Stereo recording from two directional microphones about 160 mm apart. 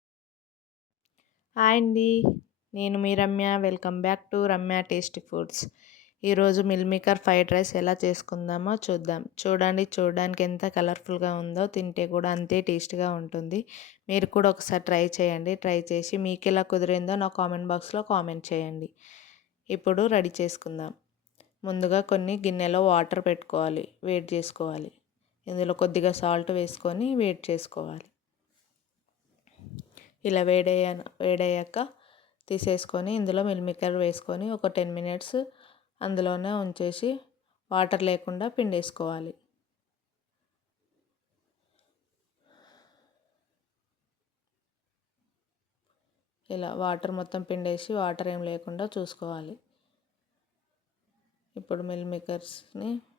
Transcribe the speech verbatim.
Hi అండి, నేను మీ Ramya. Welcome back to Ramya tasty foods. ఈరోజు మిల్ మేకర్ ఫ్రైడ్ రైస్ ఎలా చేసుకుందామో చూద్దాం. చూడండి, చూడడానికి ఎంత కలర్ఫుల్గా ఉందో, తింటే కూడా అంతే టేస్ట్గా ఉంటుంది. మీరు కూడా ఒకసారి ట్రై చేయండి. ట్రై చేసి మీకు ఎలా కుదిరిందో నా కామెంట్ బాక్స్లో కామెంట్ చేయండి. ఇప్పుడు రెడీ చేసుకుందాం. ముందుగా కొన్ని గిన్నెలో వాటర్ పెట్టుకోవాలి, వేడి చేసుకోవాలి. ఇందులో కొద్దిగా సాల్ట్ వేసుకొని వేడి చేసుకోవాలి. ఇలా వేడయ్యా వేడయ్యాక తీసేసుకొని ఇందులో మిల్ మేకర్ వేసుకొని ఒక టెన్ మినిట్స్ అందులోనే ఉంచేసి వాటర్ లేకుండా పిండేసుకోవాలి. ఇలా వాటర్ మొత్తం పిండేసి వాటర్ ఏం లేకుండా చూసుకోవాలి. ఇప్పుడు మిల్ మేకర్స్ని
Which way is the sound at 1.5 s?
55° left (ahead or behind).